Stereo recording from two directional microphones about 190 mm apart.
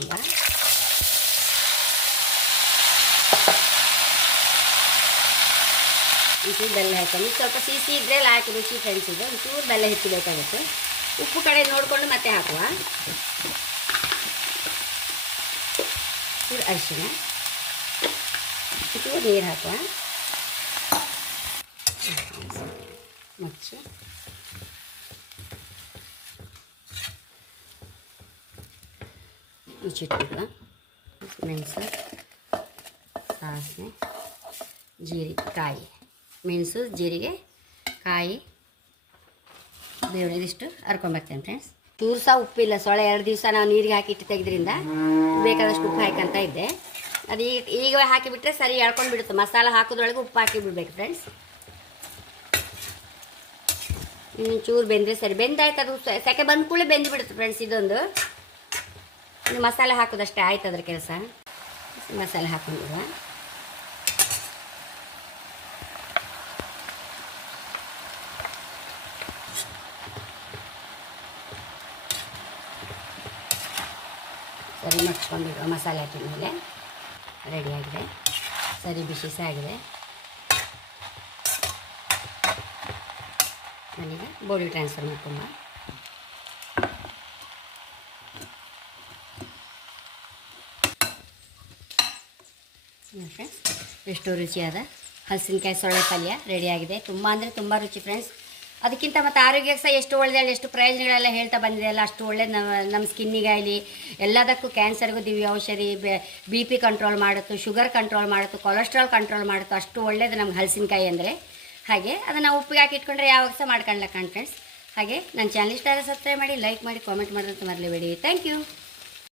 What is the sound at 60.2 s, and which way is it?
Speech, 30° left (ahead or behind).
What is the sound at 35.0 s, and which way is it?
Speech, 50° right (ahead or behind).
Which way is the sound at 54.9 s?
30° left (ahead or behind).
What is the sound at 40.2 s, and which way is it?
Speech, 50° right (ahead or behind).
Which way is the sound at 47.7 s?
30° left (ahead or behind).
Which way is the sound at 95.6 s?
45° right (ahead or behind).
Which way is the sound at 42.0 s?
40° left (ahead or behind).